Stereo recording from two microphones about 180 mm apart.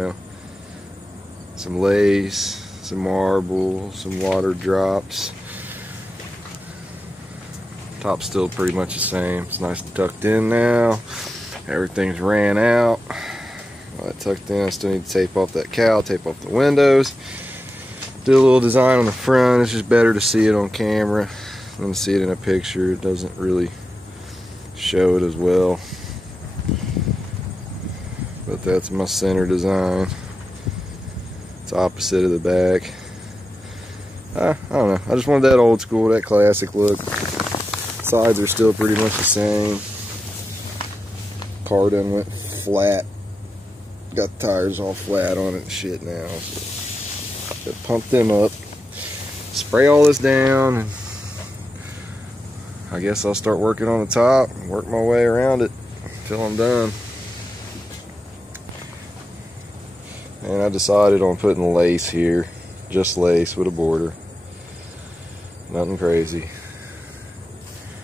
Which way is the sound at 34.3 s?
5° right (ahead or behind).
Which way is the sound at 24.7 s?
Centre (ahead or behind).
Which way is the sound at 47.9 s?
10° right (ahead or behind).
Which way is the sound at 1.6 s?
5° right (ahead or behind).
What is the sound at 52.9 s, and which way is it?
Speech, 5° right (ahead or behind).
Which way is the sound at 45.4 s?
Centre (ahead or behind).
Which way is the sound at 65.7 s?
10° right (ahead or behind).